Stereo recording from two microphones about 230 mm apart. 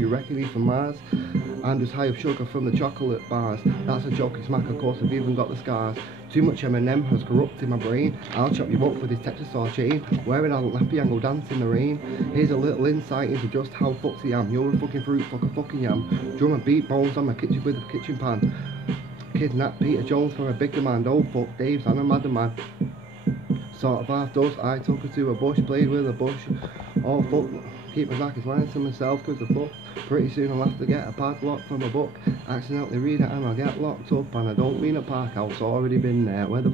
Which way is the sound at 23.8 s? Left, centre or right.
Right.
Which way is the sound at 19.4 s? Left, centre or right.
Right.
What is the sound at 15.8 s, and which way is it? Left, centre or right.
Speech, right.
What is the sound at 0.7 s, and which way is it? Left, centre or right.
Speech, right.